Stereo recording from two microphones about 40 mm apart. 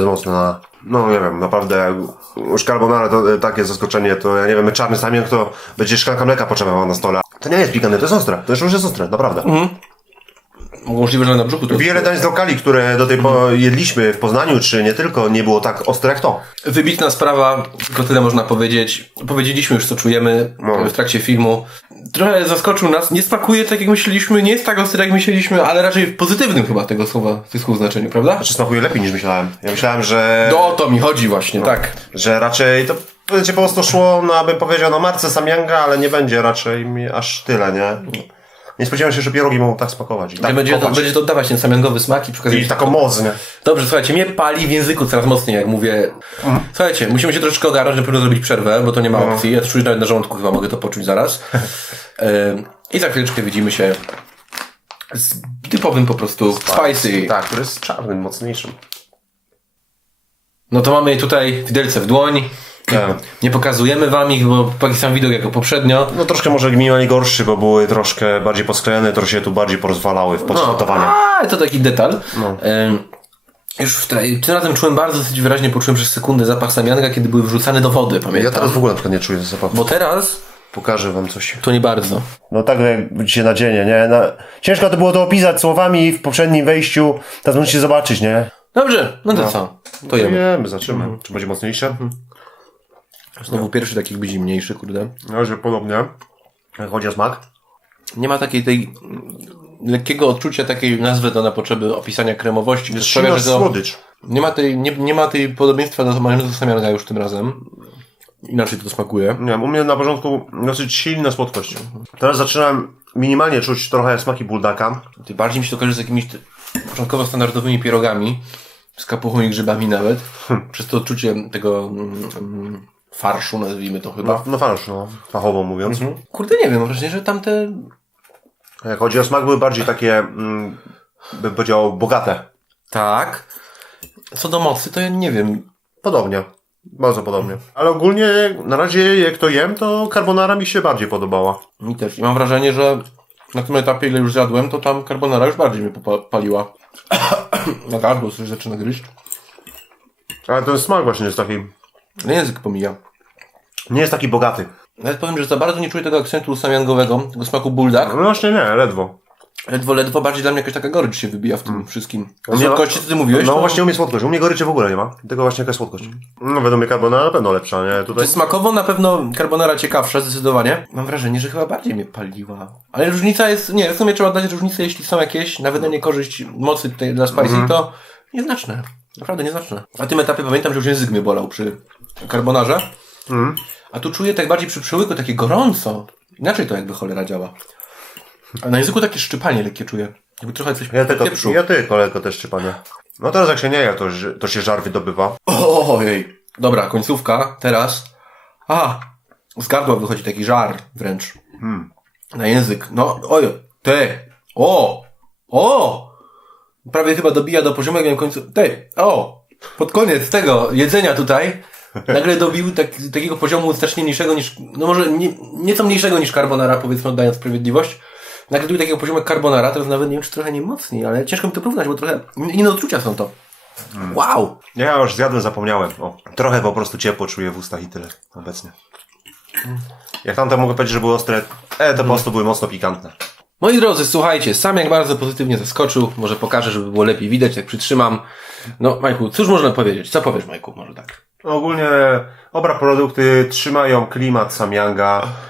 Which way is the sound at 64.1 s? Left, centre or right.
Right.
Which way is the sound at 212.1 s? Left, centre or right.
Right.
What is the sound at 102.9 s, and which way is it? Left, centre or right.
Speech, centre.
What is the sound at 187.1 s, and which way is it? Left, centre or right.
Speech, right.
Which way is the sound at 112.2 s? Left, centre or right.
Left.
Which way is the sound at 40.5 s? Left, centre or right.
Right.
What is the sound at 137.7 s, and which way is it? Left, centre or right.
Speech, left.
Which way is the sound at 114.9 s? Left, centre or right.
Right.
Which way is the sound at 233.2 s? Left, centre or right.
Centre.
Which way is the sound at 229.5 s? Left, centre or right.
Right.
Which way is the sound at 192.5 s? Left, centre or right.
Right.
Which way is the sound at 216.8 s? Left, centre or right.
Centre.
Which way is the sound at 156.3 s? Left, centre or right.
Centre.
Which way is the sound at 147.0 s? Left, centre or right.
Right.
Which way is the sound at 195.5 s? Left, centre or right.
Centre.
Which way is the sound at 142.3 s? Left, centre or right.
Right.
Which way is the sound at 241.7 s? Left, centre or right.
Centre.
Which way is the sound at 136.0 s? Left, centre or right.
Left.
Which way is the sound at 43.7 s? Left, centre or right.
Right.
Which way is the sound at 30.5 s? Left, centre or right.
Centre.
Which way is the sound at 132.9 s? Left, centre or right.
Right.